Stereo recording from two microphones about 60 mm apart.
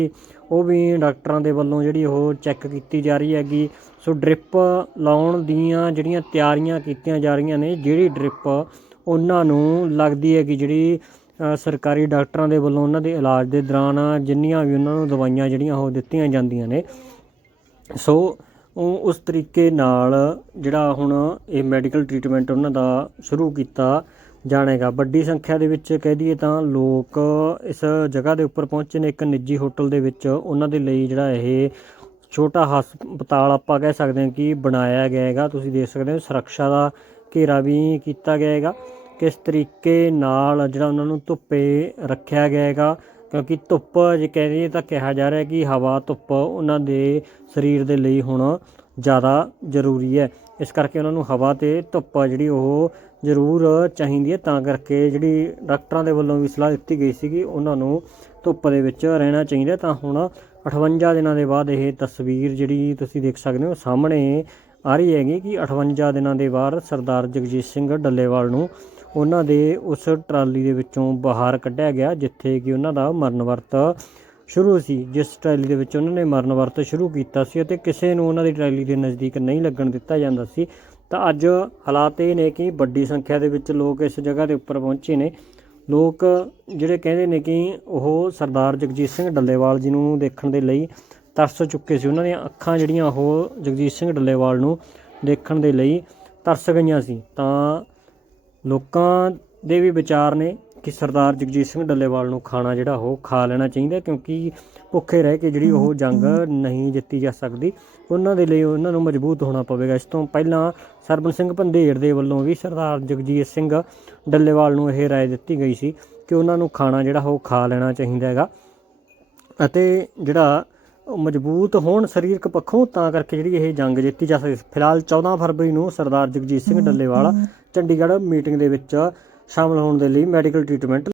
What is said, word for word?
ਉਹ ਵੀ ਡਾਕਟਰਾਂ ਦੇ ਵੱਲੋਂ ਜਿਹੜੀ ਉਹ ਚੈੱਕ ਕੀਤੀ ਜਾ ਰਹੀ ਹੈਗੀ। ਸੋ ਡਰਿੱਪ ਲਾਉਣ ਦੀਆਂ ਜਿਹੜੀਆਂ ਤਿਆਰੀਆਂ ਕੀਤੀਆਂ ਜਾ ਰਹੀਆਂ ਨੇ, ਜਿਹੜੀ ਡਰਿੱਪ ਉਹਨਾਂ ਨੂੰ ਲੱਗਦੀ ਹੈ ਕਿ ਜਿਹੜੀ ਸਰਕਾਰੀ ਡਾਕਟਰਾਂ ਦੇ ਵੱਲੋਂ ਉਹਨਾਂ ਦੇ ਇਲਾਜ ਦੇ ਦੌਰਾਨ ਜਿੰਨੀਆਂ ਵੀ ਉਹਨਾਂ ਨੂੰ ਦਵਾਈਆਂ ਜਿਹੜੀਆਂ ਉਹ ਦਿੱਤੀਆਂ ਜਾਂਦੀਆਂ ਨੇ, ਸੋ ਉਸ ਤਰੀਕੇ ਨਾਲ ਜਿਹੜਾ ਹੁਣ ਇਹ ਮੈਡੀਕਲ ਟਰੀਟਮੈਂਟ ਉਹਨਾਂ ਦਾ ਸ਼ੁਰੂ ਕੀਤਾ ਜਾਣੇਗਾ। ਵੱਡੀ ਸੰਖਿਆ ਦੇ ਵਿੱਚ ਕਹਿ ਦਈਏ ਤਾਂ ਲੋਕ ਇਸ ਜਗ੍ਹਾ ਦੇ ਉੱਪਰ ਪਹੁੰਚੇ ਨੇ। ਇੱਕ ਨਿੱਜੀ ਹੋਟਲ ਦੇ ਵਿੱਚ ਉਹਨਾਂ ਦੇ ਲਈ ਜਿਹੜਾ ਇਹ ਛੋਟਾ ਹਸਪਤਾਲ ਆਪਾਂ ਕਹਿ ਸਕਦੇ ਹਾਂ ਕਿ ਬਣਾਇਆ ਗਿਆ ਹੈਗਾ। ਤੁਸੀਂ ਦੇਖ ਸਕਦੇ ਹੋ ਸੁਰੱਖਿਆ ਦਾ ਘੇਰਾ ਵੀ ਕੀਤਾ ਗਿਆ ਹੈਗਾ, ਕਿਸ ਤਰੀਕੇ ਨਾਲ ਜਿਹੜਾ ਉਹਨਾਂ ਨੂੰ ਧੁੱਪੇ ਰੱਖਿਆ ਗਿਆ ਹੈਗਾ, ਕਿਉਂਕਿ ਧੁੱਪ ਜੇ ਕਹਿ ਦਈਏ ਤਾਂ ਕਿਹਾ ਜਾ ਰਿਹਾ ਕਿ ਹਵਾ ਧੁੱਪ ਉਹਨਾਂ ਦੇ ਸਰੀਰ ਦੇ ਲਈ ਹੁਣ ਜ਼ਿਆਦਾ ਜ਼ਰੂਰੀ ਹੈ। ਇਸ ਕਰਕੇ ਉਹਨਾਂ ਨੂੰ ਹਵਾ ਅਤੇ ਧੁੱਪ ਜਿਹੜੀ ਉਹ ਜ਼ਰੂਰ ਚਾਹੀਦੀ ਹੈ। ਤਾਂ ਕਰਕੇ ਜਿਹੜੀ ਡਾਕਟਰਾਂ ਦੇ ਵੱਲੋਂ ਵੀ ਸਲਾਹ ਦਿੱਤੀ ਗਈ ਸੀਗੀ ਉਹਨਾਂ ਨੂੰ ਧੁੱਪ ਦੇ ਵਿੱਚ ਰਹਿਣਾ ਚਾਹੀਦਾ। ਤਾਂ ਹੁਣ ਅਠਵੰਜਾ ਦਿਨਾਂ ਦੇ ਬਾਅਦ ਇਹ ਤਸਵੀਰ ਜਿਹੜੀ ਤੁਸੀਂ ਦੇਖ ਸਕਦੇ ਹੋ ਸਾਹਮਣੇ ਆ ਰਹੀ ਹੈਗੀ ਕਿ ਅਠਵੰਜਾ ਦਿਨਾਂ ਦੇ ਬਾਅਦ ਸਰਦਾਰ ਜਗਜੀਤ ਸਿੰਘ ਡੱਲੇਵਾਲ ਨੂੰ ਉਹਨਾਂ ਦੇ ਉਸ ਟਰਾਲੀ ਦੇ ਵਿੱਚੋਂ ਬਾਹਰ ਕੱਢਿਆ ਗਿਆ ਜਿੱਥੇ ਕਿ ਉਹਨਾਂ ਦਾ ਮਰਨ ਵਰਤ ਸ਼ੁਰੂ ਸੀ। ਜਿਸ ਟਰਾਲੀ ਦੇ ਵਿੱਚ ਉਹਨਾਂ ਨੇ ਮਰਨ ਵਰਤ ਸ਼ੁਰੂ ਕੀਤਾ ਸੀ ਅਤੇ ਕਿਸੇ ਨੂੰ ਉਹਨਾਂ ਦੀ ਟਰਾਲੀ ਦੇ ਨਜ਼ਦੀਕ ਨਹੀਂ ਲੱਗਣ ਦਿੱਤਾ ਜਾਂਦਾ ਸੀ। ਤਾਂ ਅੱਜ ਹਾਲਾਤ ਇਹ ਨੇ ਕਿ ਵੱਡੀ ਸੰਖਿਆ ਦੇ ਵਿੱਚ ਲੋਕ ਇਸ ਜਗ੍ਹਾ ਦੇ ਉੱਪਰ ਪਹੁੰਚੇ ਨੇ। ਲੋਕ ਜਿਹੜੇ ਕਹਿੰਦੇ ਨੇ ਕਿ ਉਹ ਸਰਦਾਰ ਜਗਜੀਤ ਸਿੰਘ ਡੱਲੇਵਾਲ ਜੀ ਨੂੰ ਦੇਖਣ ਦੇ ਲਈ ਤਰਸ ਚੁੱਕੇ ਸੀ। ਉਹਨਾਂ ਦੀਆਂ ਅੱਖਾਂ ਜਿਹੜੀਆਂ ਉਹ ਜਗਜੀਤ ਸਿੰਘ ਡੱਲੇਵਾਲ ਨੂੰ ਦੇਖਣ ਦੇ ਲਈ ਤਰਸ ਗਈਆਂ ਸੀ। ਤਾਂ ਲੋਕਾਂ ਦੇ ਵੀ ਵਿਚਾਰ ਨੇ ਕਿ ਸਰਦਾਰ ਜਗਜੀਤ ਸਿੰਘ ਡੱਲੇਵਾਲ ਨੂੰ ਖਾਣਾ ਜਿਹੜਾ ਉਹ ਖਾ ਲੈਣਾ ਚਾਹੀਦਾ, ਕਿਉਂਕਿ ਭੁੱਖੇ ਰਹਿ ਕੇ ਜਿਹੜੀ ਉਹ ਜੰਗ ਨਹੀਂ ਜਿੱਤੀ ਜਾ ਸਕਦੀ। ਉਹਨਾਂ ਦੇ ਲਈ ਉਹਨਾਂ ਨੂੰ ਮਜ਼ਬੂਤ ਹੋਣਾ ਪਵੇਗਾ। ਇਸ ਤੋਂ ਪਹਿਲਾਂ ਸਰਬਨ ਸਿੰਘ ਪੰਧੇੜ ਦੇ ਵੱਲੋਂ ਵੀ ਸਰਦਾਰ ਜਗਜੀਤ ਸਿੰਘ ਡੱਲੇਵਾਲ ਨੂੰ ਇਹ ਰਾਏ ਦਿੱਤੀ ਗਈ ਸੀ ਕਿ ਉਹਨਾਂ ਨੂੰ ਖਾਣਾ ਜਿਹੜਾ ਉਹ ਖਾ ਲੈਣਾ ਚਾਹੀਦਾ ਹੈਗਾ ਅਤੇ ਜਿਹੜਾ ਮਜ਼ਬੂਤ ਹੋਣ ਸਰੀਰਕ ਪੱਖੋਂ, ਤਾਂ ਕਰਕੇ ਜਿਹੜੀ ਇਹ ਜੰਗ ਜਿੱਤੀ ਜਾ ਸਕਦੀ। ਫਿਲਹਾਲ ਚੌਦ੍ਹਾਂ ਫਰਵਰੀ ਨੂੰ ਸਰਦਾਰ ਜਗਜੀਤ ਸਿੰਘ ਡੱਲੇਵਾਲ ਚੰਡੀਗੜ੍ਹ ਮੀਟਿੰਗ ਦੇ ਵਿੱਚ ਸ਼ਾਮਲ ਹੋਣ ਦੇ ਲਈ ਮੈਡੀਕਲ ਟਰੀਟਮੈਂਟ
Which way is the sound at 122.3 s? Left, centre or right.
Right.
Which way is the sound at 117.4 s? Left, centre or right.
Right.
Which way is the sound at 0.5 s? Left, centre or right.
Right.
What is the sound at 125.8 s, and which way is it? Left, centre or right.
Speech, right.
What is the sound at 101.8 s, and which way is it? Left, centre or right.
Speech, right.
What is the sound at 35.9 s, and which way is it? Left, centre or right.
Speech, right.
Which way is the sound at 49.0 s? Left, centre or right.
Right.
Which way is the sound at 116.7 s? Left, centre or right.
Right.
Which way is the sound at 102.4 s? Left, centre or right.
Right.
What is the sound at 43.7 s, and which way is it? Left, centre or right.
Speech, right.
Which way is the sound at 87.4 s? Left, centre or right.
Right.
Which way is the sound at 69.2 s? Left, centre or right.
Right.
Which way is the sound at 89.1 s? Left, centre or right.
Right.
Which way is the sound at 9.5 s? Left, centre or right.
Centre.